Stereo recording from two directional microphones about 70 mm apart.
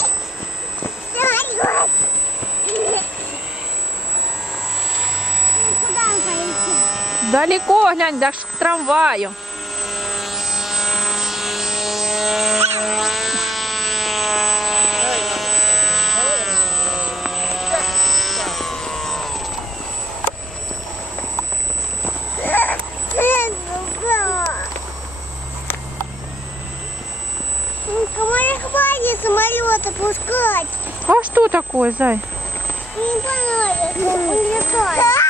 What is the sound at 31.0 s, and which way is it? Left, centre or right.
Speech, right.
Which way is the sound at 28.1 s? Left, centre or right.
Left.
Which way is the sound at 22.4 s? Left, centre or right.
Left.